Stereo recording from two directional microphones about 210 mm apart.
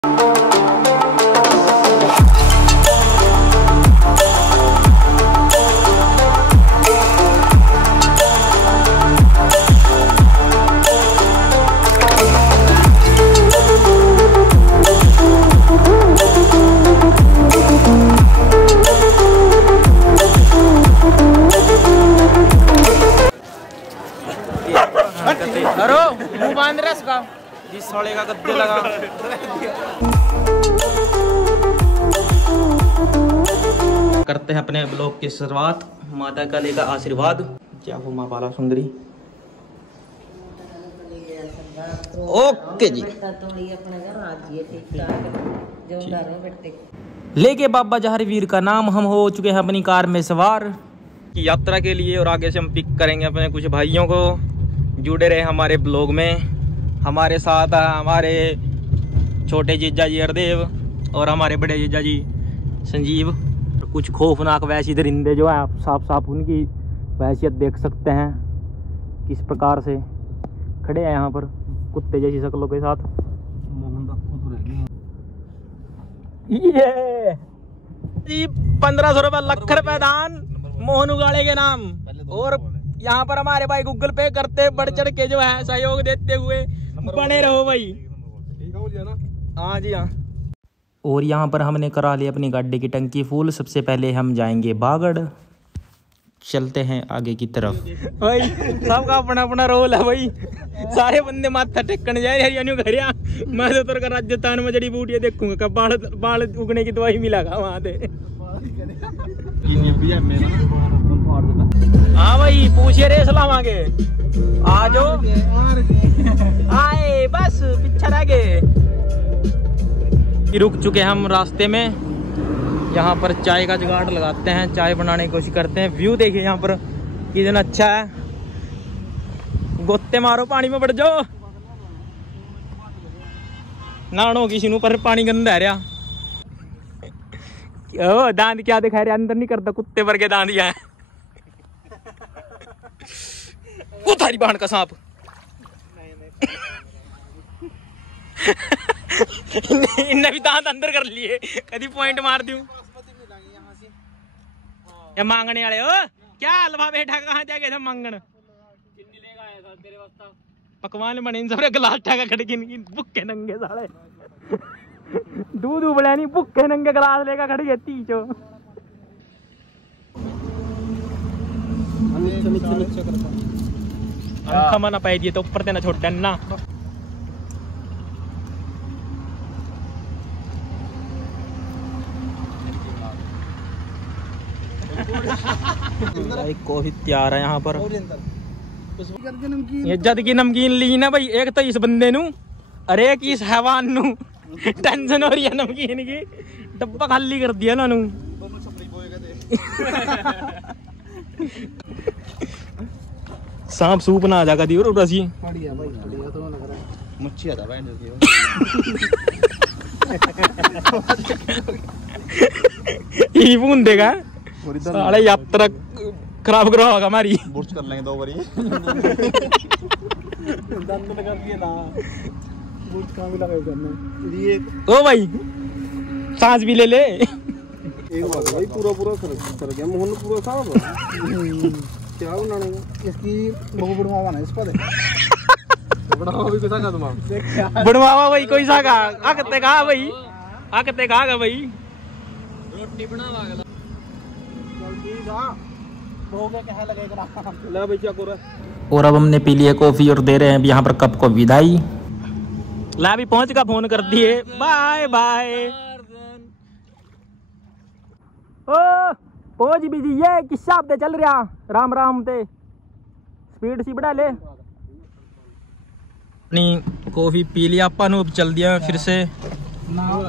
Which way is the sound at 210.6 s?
5° right (ahead or behind).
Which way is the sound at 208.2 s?
Centre (ahead or behind).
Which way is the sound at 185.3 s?
5° right (ahead or behind).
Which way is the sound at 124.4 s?
10° right (ahead or behind).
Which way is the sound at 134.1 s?
Centre (ahead or behind).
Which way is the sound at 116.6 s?
10° right (ahead or behind).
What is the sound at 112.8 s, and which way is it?
Music, 10° right (ahead or behind).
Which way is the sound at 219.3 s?
Centre (ahead or behind).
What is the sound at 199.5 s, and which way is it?
Speech, 15° right (ahead or behind).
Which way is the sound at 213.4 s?
5° right (ahead or behind).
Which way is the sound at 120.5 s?
5° right (ahead or behind).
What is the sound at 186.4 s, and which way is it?
Speech, 10° left (ahead or behind).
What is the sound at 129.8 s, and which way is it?
Speech, 10° right (ahead or behind).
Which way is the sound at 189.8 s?
5° right (ahead or behind).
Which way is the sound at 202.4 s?
Centre (ahead or behind).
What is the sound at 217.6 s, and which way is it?
Speech, 25° right (ahead or behind).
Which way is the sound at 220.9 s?
40° right (ahead or behind).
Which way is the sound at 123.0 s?
5° right (ahead or behind).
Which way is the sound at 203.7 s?
Centre (ahead or behind).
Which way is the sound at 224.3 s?
45° right (ahead or behind).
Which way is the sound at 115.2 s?
50° right (ahead or behind).